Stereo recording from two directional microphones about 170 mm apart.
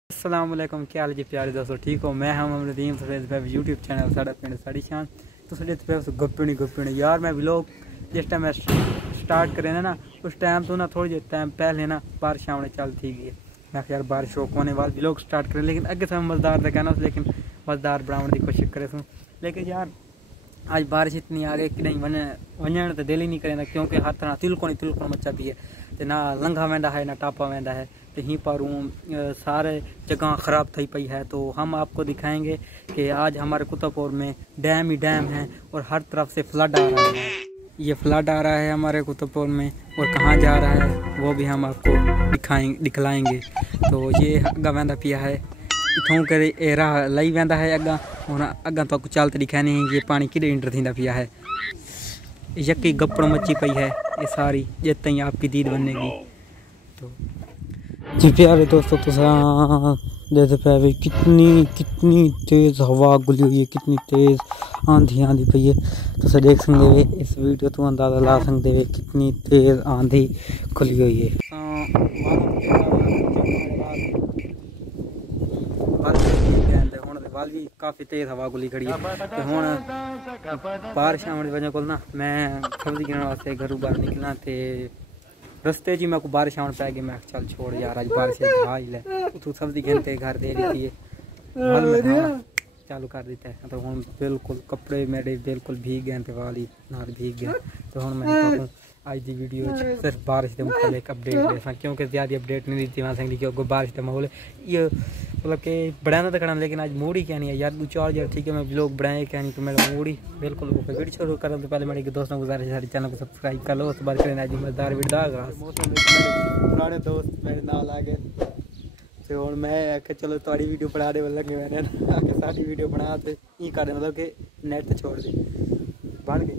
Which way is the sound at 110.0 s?
10° right (ahead or behind).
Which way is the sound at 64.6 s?
30° left (ahead or behind).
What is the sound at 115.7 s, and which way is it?
Church bell, centre (ahead or behind).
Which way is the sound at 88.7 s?
15° right (ahead or behind).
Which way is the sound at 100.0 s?
15° right (ahead or behind).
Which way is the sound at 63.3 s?
20° left (ahead or behind).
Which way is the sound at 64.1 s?
Centre (ahead or behind).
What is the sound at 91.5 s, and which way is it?
Speech, 10° right (ahead or behind).